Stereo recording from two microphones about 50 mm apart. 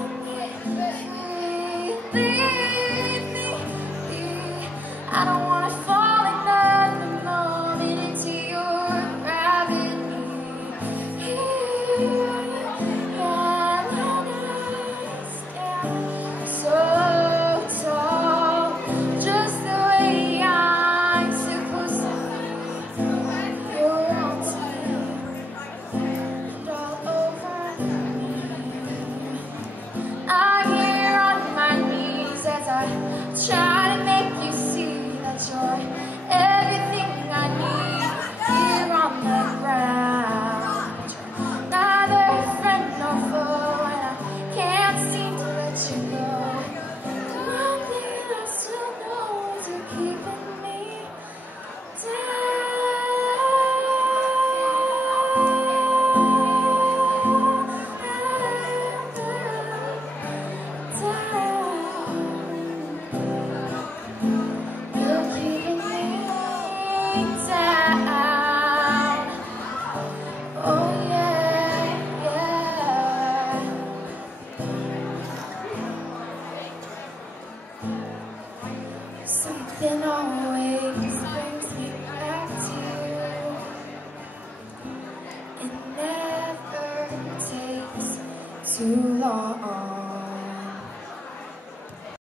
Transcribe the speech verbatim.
I don't wanna fall in another moment into your gravity. Here I stand, so tall, just the way I'm supposed to. You're all tight and all over me. I'm here on my knees as I try to make you see joy, everything I need here on the ground. Neither friend nor foe, and I can't seem to let you go. One thing I still know is you're keeping me something always brings me back to you. It never takes too long.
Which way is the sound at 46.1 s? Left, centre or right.
Right.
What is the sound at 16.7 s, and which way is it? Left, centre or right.
Music, right.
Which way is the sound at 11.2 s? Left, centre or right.
Right.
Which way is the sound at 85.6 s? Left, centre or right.
Right.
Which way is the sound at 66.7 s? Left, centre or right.
Right.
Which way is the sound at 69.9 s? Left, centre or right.
Right.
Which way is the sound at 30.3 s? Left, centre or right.
Right.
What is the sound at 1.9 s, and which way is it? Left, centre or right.
Music, right.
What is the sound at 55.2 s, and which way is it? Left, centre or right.
Music, right.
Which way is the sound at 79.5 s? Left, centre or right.
Right.